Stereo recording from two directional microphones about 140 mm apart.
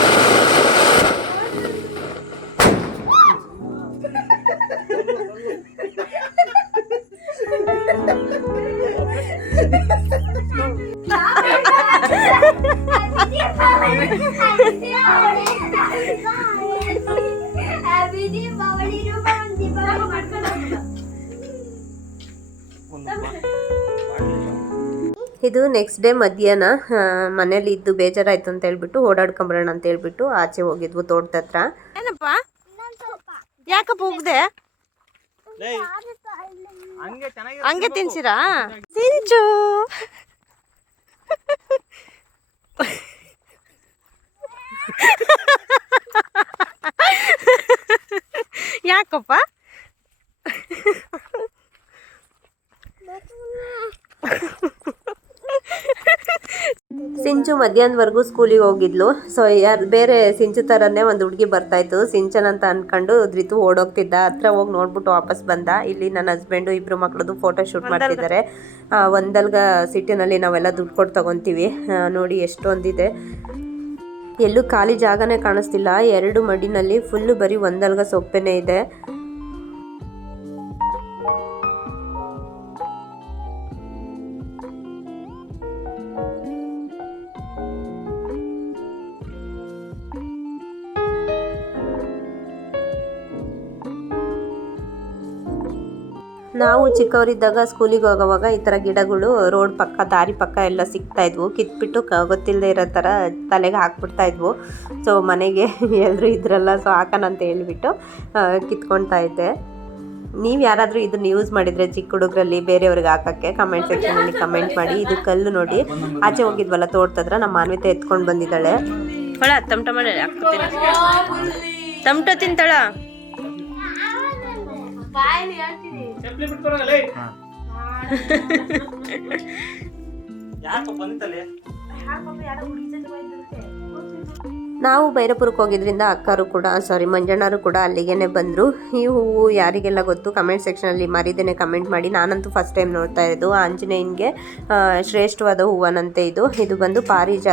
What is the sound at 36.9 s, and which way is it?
Speech, 15° right (ahead or behind).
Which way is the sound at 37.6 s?
5° right (ahead or behind).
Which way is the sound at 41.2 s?
Centre (ahead or behind).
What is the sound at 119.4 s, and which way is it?
Speech, 5° left (ahead or behind).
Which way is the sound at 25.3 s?
20° right (ahead or behind).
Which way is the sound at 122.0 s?
5° left (ahead or behind).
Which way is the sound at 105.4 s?
15° right (ahead or behind).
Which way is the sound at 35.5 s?
30° right (ahead or behind).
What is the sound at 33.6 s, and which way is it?
Speech, 5° right (ahead or behind).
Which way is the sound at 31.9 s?
Centre (ahead or behind).